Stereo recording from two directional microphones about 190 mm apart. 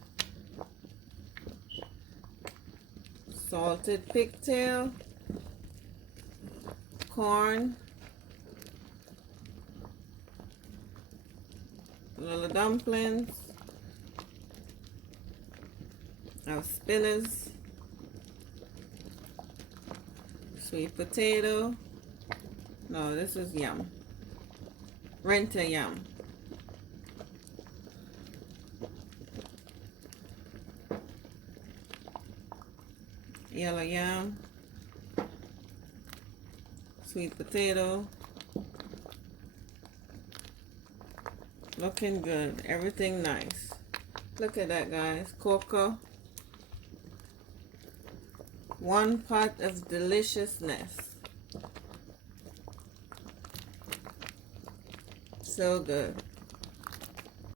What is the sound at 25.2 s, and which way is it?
Speech, 50° left (ahead or behind).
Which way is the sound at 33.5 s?
50° left (ahead or behind).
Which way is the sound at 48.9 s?
45° left (ahead or behind).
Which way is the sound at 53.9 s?
35° right (ahead or behind).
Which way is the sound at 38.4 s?
25° right (ahead or behind).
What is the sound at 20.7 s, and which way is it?
Speech, 55° left (ahead or behind).